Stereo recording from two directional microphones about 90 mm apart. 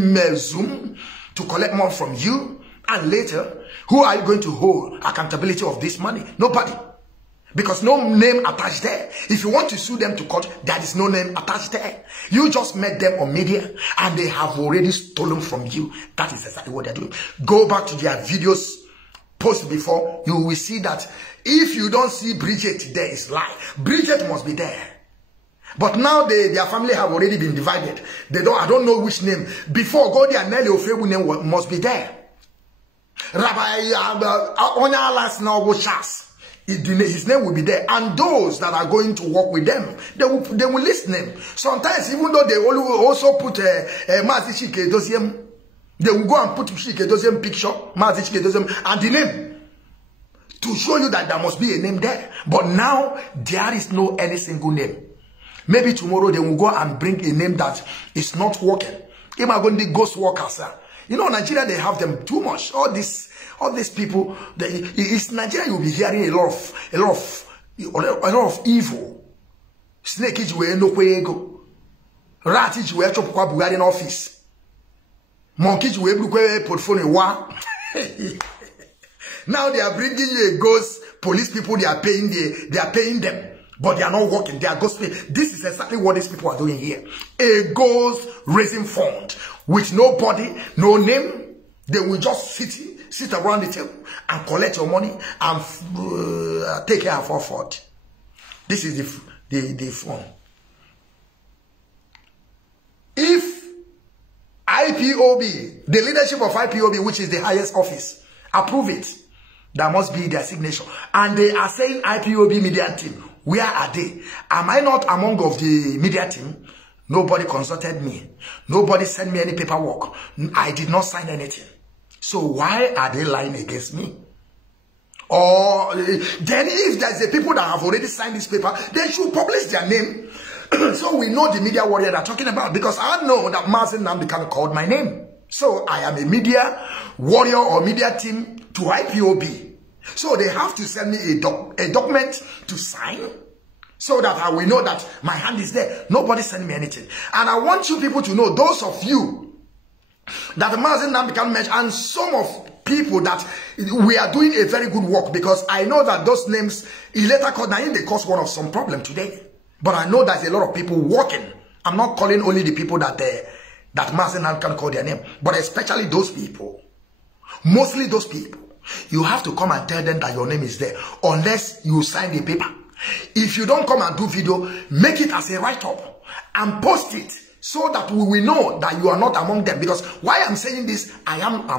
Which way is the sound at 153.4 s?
45° right (ahead or behind).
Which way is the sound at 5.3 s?
25° right (ahead or behind).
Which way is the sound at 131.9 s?
25° right (ahead or behind).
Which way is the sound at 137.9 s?
30° right (ahead or behind).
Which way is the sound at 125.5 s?
35° right (ahead or behind).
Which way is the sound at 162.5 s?
30° right (ahead or behind).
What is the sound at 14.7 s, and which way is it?
Speech, 50° right (ahead or behind).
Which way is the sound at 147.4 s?
35° right (ahead or behind).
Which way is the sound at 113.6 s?
25° right (ahead or behind).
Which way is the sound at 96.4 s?
Centre (ahead or behind).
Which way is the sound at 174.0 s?
30° right (ahead or behind).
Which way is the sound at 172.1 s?
45° right (ahead or behind).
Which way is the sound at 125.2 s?
20° right (ahead or behind).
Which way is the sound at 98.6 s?
30° right (ahead or behind).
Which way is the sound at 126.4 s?
30° right (ahead or behind).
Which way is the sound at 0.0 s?
35° right (ahead or behind).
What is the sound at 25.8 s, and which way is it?
Speech, 30° right (ahead or behind).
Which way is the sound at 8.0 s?
35° right (ahead or behind).